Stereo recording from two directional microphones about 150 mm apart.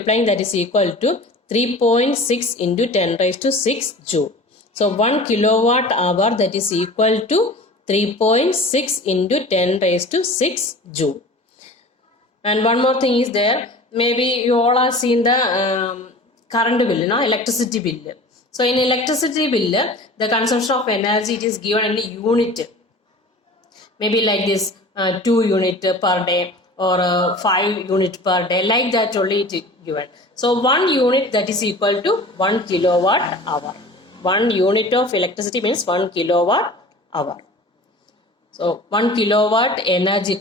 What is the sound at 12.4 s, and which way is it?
Speech, 40° left (ahead or behind).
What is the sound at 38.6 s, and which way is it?
Speech, 35° left (ahead or behind).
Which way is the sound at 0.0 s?
45° left (ahead or behind).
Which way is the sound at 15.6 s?
45° left (ahead or behind).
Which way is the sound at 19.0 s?
45° left (ahead or behind).